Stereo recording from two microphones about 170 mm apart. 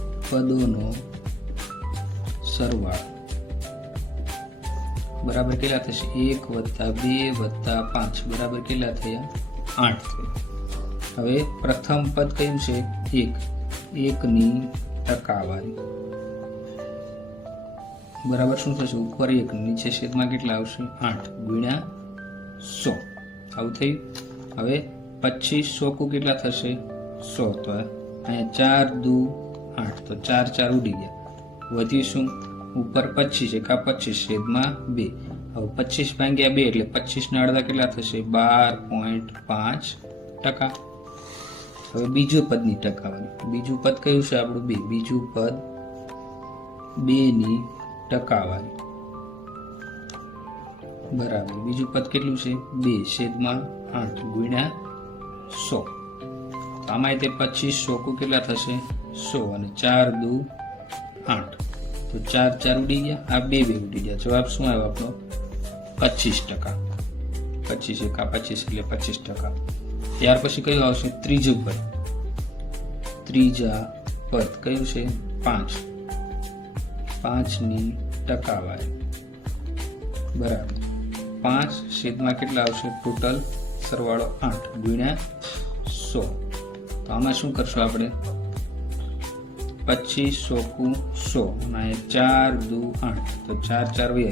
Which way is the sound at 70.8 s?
45° left (ahead or behind).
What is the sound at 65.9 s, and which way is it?
Speech, 40° left (ahead or behind).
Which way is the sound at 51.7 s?
50° left (ahead or behind).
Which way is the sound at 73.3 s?
50° left (ahead or behind).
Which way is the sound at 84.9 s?
45° left (ahead or behind).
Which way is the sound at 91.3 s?
45° left (ahead or behind).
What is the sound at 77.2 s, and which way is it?
Speech, 50° left (ahead or behind).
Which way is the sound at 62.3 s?
45° left (ahead or behind).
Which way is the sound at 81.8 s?
50° left (ahead or behind).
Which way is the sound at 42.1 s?
50° left (ahead or behind).